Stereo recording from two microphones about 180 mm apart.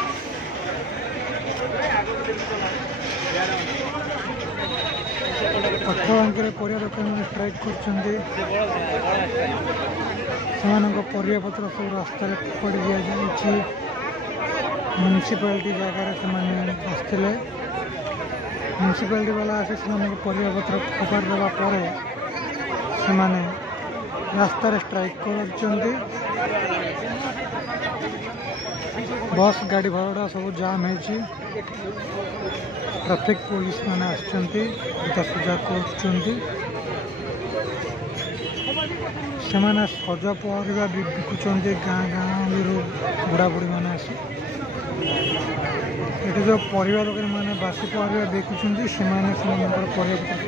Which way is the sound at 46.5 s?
10° left (ahead or behind).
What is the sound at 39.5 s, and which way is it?
Speech, 20° left (ahead or behind).